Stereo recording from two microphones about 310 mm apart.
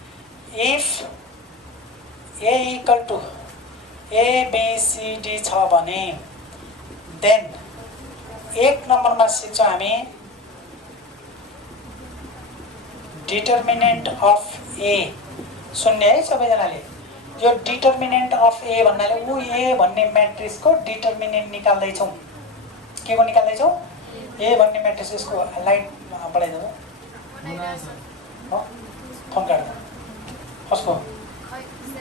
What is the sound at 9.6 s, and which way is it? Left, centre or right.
Speech, centre.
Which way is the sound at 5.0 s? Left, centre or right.
Centre.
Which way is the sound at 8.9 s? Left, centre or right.
Centre.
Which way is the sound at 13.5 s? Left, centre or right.
Centre.